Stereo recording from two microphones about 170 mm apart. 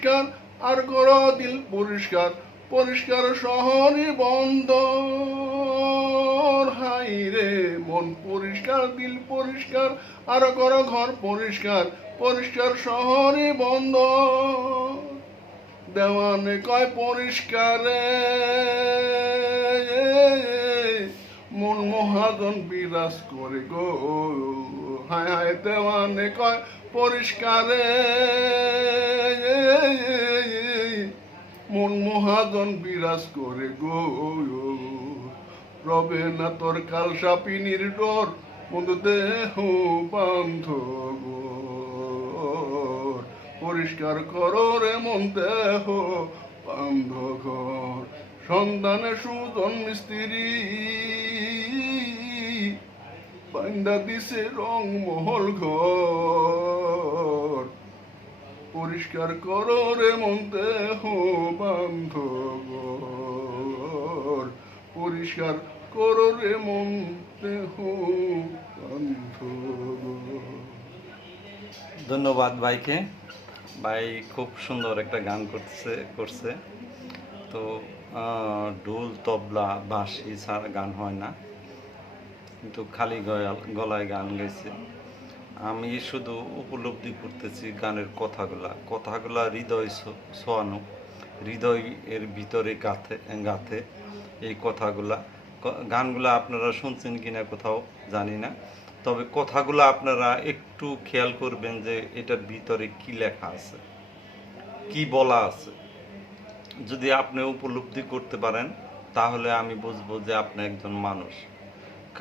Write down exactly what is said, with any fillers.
পরিষ্কার আর করো দিল পরিষ্কার, পরিষ্কার শহরে বন্দর। হাই রে মন পরিষ্কার দিল পরিষ্কার আর করো ঘর পরিষ্কার, পরিষ্কার শহরে বন্দর। দেওয়ানে কয় পরিষ্কার মন মহাজন বিরাজ করে গো। হায় হায় দেওয়ানে কয় পরিষ্কার মন মহাজন বিরাজ করে গো। রবে না তোর কালসা পিনির ডোর বন্ধু দেহ বান্ধ গো। পরিষ্কার করো রে মন দেহ বান্ধ ঘর। সন্ধানে সুজন মিস্ত্রি বান্দা দিছে রং মহল ঘর। পরিষ্কার করো রে মন দেহ বান্ধ ঘর। পরিষ্কার করো রে মন দেহ বান্ধ ঘর। ধন্যবাদ ভাইকে। ভাই খুব সুন্দর একটা গান করছে করছে তো ঢোল তবলা বাঁশি ছাড়া গান হয় না, কিন্তু খালি গলায় গান গাইছে। আমি শুধু উপলব্ধি করতেছি গানের কথাগুলা কথাগুলা হৃদয় ছোঁয়ানো, হৃদয় এর ভিতরে গাথে গাথে এই কথাগুলা। গানগুলা আপনারা শুনছেন কিনা কোথাও জানি না, তবে কথাগুলো আপনারা একটু খেয়াল করবেন যে এটার ভিতরে কি লেখা আছে, কি বলা আছে। যদি আপনি উপলব্ধি করতে পারেন তাহলে আমি বুঝবো যে আপনি একজন মানুষ।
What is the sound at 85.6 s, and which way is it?
Speech, centre (ahead or behind).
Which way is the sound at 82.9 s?
Centre (ahead or behind).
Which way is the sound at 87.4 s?
Centre (ahead or behind).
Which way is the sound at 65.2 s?
10° right (ahead or behind).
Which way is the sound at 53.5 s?
10° right (ahead or behind).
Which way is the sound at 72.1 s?
25° left (ahead or behind).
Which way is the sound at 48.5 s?
10° right (ahead or behind).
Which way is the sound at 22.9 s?
10° right (ahead or behind).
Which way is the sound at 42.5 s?
10° right (ahead or behind).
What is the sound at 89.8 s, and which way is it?
A man's voice, centre (ahead or behind).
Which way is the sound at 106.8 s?
Centre (ahead or behind).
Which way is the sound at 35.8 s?
10° right (ahead or behind).